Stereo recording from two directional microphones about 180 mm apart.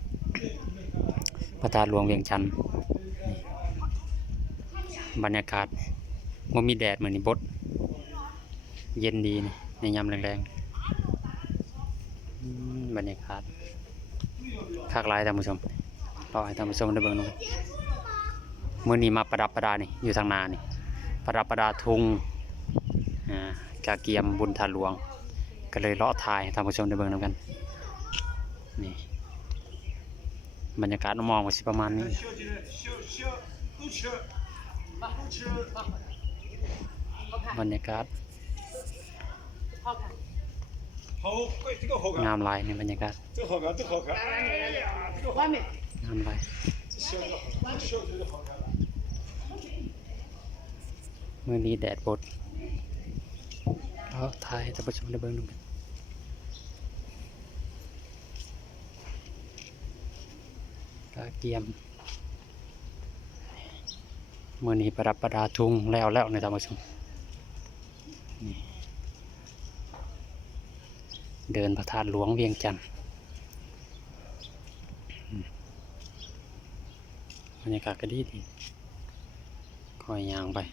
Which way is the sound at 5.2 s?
5° right (ahead or behind).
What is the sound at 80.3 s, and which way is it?
Speech, 10° right (ahead or behind).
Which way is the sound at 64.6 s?
5° right (ahead or behind).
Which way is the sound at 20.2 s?
5° right (ahead or behind).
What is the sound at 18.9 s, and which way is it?
Speech, 5° right (ahead or behind).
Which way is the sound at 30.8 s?
5° right (ahead or behind).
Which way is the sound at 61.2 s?
10° right (ahead or behind).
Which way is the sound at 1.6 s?
20° right (ahead or behind).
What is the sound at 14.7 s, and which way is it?
Speech, 10° right (ahead or behind).